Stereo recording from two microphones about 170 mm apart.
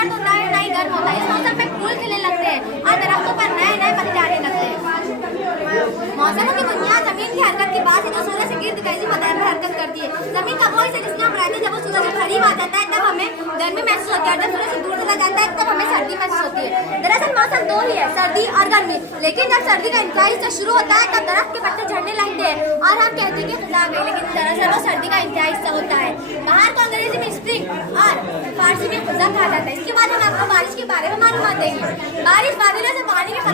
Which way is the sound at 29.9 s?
35° right (ahead or behind).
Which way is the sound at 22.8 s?
20° right (ahead or behind).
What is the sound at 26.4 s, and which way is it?
Speech, 40° right (ahead or behind).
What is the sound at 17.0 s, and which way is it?
A woman's voice, 10° right (ahead or behind).